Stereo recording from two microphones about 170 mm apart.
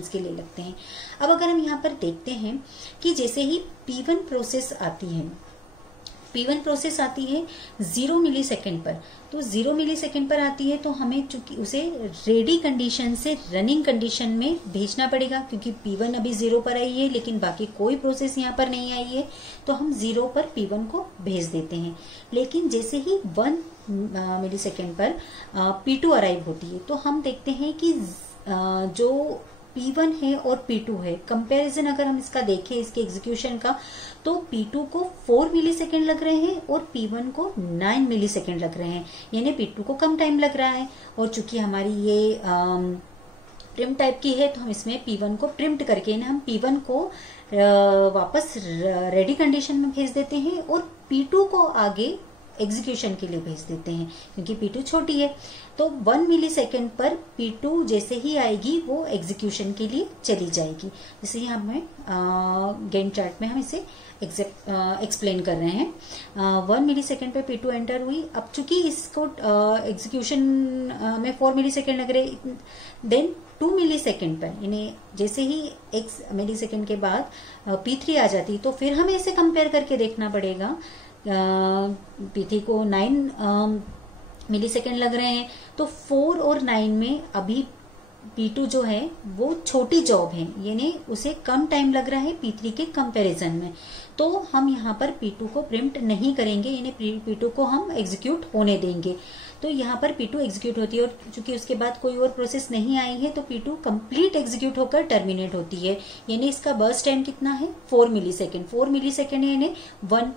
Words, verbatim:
के ले लगते हैं। अब अगर हम यहाँ पर देखते हैं कि जैसे ही पी वन प्रोसेस आती है, पी वन प्रोसेस आती है जीरो मिली सेकेंड पर, तो जीरो मिली सेकेंड पर आती है तो हमें चूंकि उसे रेडी कंडीशन से रनिंग कंडीशन में भेजना पड़ेगा, क्योंकि पी वन अभी जीरो पर आई है लेकिन बाकी कोई प्रोसेस यहाँ पर नहीं आई है, तो हम जीरो पर पी वन को भेज देते हैं। लेकिन जैसे ही वन मिली सेकेंड पर पी टू अराइव होती है तो हम देखते हैं कि आ, जो पी वन है और पी टू है, कंपैरिजन अगर हम इसका देखें इसके एग्जीक्यूशन का, तो पी टू को फोर मिली सेकेंड लग रहे हैं और पी वन को नाइन मिली सेकेंड लग रहे हैं, यानी पी टू को कम टाइम लग रहा है। और चूंकि हमारी ये ट्रिम टाइप की है तो हम इसमें पी वन को ट्रिम्ड करके ना हम पी वन को आ, वापस रेडी कंडीशन में भेज देते हैं और पी टू को आगे एग्जीक्यूशन के लिए भेज देते हैं, क्योंकि पी टू छोटी है। तो वन मिली सेकेंड पर पी टू जैसे ही आएगी वो एग्जीक्यूशन के लिए चली जाएगी। जैसे ही हमें गैंट चार्ट में हम इसे एक्सप्लेन कर रहे हैं। वन मिली सेकेंड पर पी टू एंटर हुई। अब चूंकि इसको एग्जीक्यूशन में फोर मिली सेकेंड लग रहे, देन टू मिली सेकेंड पर, यानी जैसे ही एक्स मिली सेकेंड के बाद पी थ्री आ जाती तो फिर हमें इसे कंपेयर करके देखना पड़ेगा। पी थ्री को नाइन मिली सेकेंड लग रहे हैं तो फोर और नाइन में अभी पी टू जो है वो छोटी जॉब है, यानी उसे कम टाइम लग रहा है पी थ्री के कंपैरिजन में, तो हम यहाँ पर पी टू को प्रिम्प्ट नहीं करेंगे, यानी पी टू को हम एग्जीक्यूट होने देंगे। तो यहाँ पर पी टू एग्जीक्यूट होती है और चूंकि उसके बाद कोई और प्रोसेस नहीं आई है तो पी टू कंप्लीट एग्जीक्यूट होकर टर्मिनेट होती है, यानी इसका बर्स्ट टाइम कितना है फोर मिली सेकेंड। फोर मिली सेकेंड यानी वन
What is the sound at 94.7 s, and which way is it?
Speech, 90° left.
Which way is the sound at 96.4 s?
45° left (ahead or behind).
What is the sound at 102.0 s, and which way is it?
Speech, 40° left (ahead or behind).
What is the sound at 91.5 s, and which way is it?
A woman's voice, 40° left (ahead or behind).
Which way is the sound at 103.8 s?
40° left (ahead or behind).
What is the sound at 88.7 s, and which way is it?
A woman's voice, 40° left (ahead or behind).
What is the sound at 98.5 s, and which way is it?
A woman's voice, 35° left (ahead or behind).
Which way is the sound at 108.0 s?
30° left (ahead or behind).